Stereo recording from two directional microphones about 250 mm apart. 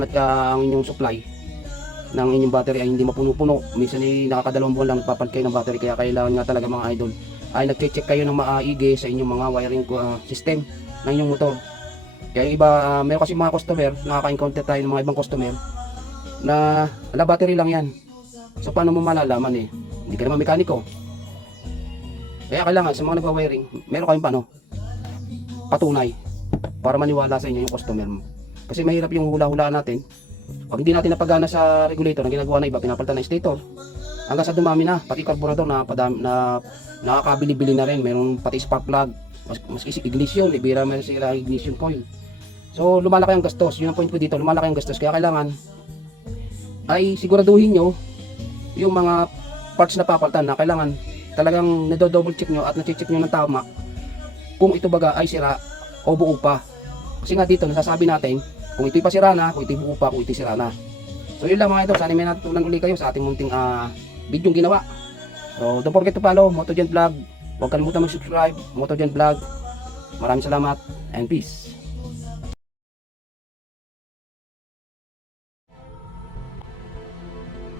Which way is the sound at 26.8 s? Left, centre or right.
Centre.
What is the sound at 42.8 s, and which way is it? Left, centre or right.
Speech, centre.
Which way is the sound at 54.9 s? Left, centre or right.
Centre.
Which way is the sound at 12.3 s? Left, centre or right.
Centre.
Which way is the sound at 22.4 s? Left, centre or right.
Centre.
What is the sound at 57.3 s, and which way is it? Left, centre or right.
Speech, centre.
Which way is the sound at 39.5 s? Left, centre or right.
Centre.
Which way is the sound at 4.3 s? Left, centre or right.
Centre.